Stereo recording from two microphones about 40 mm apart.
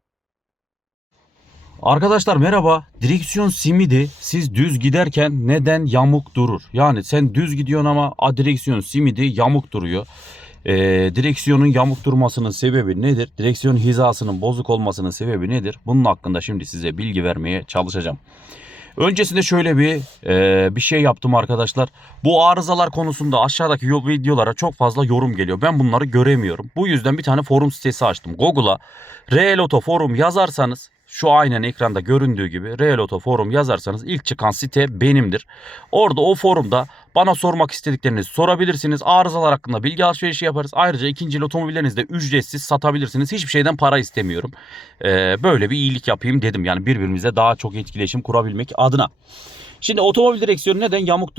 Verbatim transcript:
Arkadaşlar merhaba. Direksiyon simidi siz düz giderken neden yamuk durur? Yani sen düz gidiyorsun ama direksiyon simidi yamuk duruyor. Ee, direksiyonun yamuk durmasının sebebi nedir? Direksiyon hizasının bozuk olmasının sebebi nedir? Bunun hakkında şimdi size bilgi vermeye çalışacağım. Öncesinde şöyle bir e, bir şey yaptım arkadaşlar. Bu arızalar konusunda aşağıdaki videolara çok fazla yorum geliyor. Ben bunları göremiyorum. Bu yüzden bir tane forum sitesi açtım. Google'a Real Auto Forum yazarsanız, şu aynen ekranda göründüğü gibi Real Auto Forum yazarsanız ilk çıkan site benimdir. Orada o forumda bana sormak istediklerinizi sorabilirsiniz. Arızalar hakkında bilgi alışverişi yaparız. Ayrıca ikinci el otomobillerinizi de ücretsiz satabilirsiniz. Hiçbir şeyden para istemiyorum. Ee, böyle bir iyilik yapayım dedim. Yani birbirimize daha çok etkileşim kurabilmek adına. Şimdi otomobil direksiyonu neden yamuk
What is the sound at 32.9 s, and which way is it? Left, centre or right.
Speech, centre.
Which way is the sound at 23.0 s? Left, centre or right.
Left.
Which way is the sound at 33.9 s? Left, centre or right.
Centre.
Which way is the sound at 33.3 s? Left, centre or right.
Centre.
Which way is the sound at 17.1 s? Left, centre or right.
Right.